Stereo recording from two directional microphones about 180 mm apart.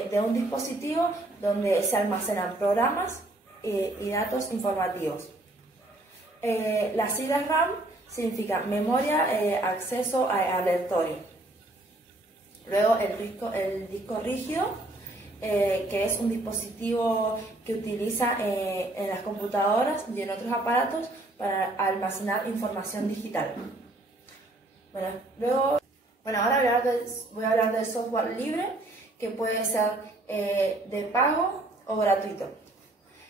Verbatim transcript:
de un dispositivo donde se almacenan programas y, y datos informativos. Eh, las siglas RAM significan memoria, eh, acceso a aleatorio. Luego el disco, el disco rígido, eh, que es un dispositivo que utiliza eh, en las computadoras y en otros aparatos para almacenar información digital. Bueno, luego, bueno, ahora voy a hablar, de, voy a hablar del software libre, que puede ser eh, de pago o gratuito.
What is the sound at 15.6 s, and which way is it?
A woman's voice, 10° left (ahead or behind).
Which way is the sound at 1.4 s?
15° left (ahead or behind).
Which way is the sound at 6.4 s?
15° left (ahead or behind).